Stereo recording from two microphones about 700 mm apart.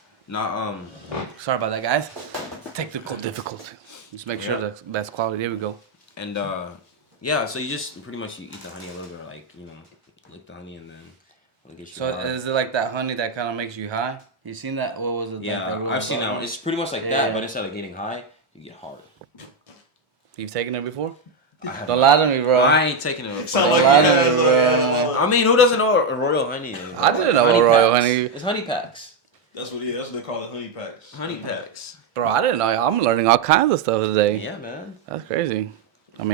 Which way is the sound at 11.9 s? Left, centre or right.
Right.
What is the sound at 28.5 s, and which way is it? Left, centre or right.
Speech, centre.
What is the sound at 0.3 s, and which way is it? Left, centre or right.
Speech, left.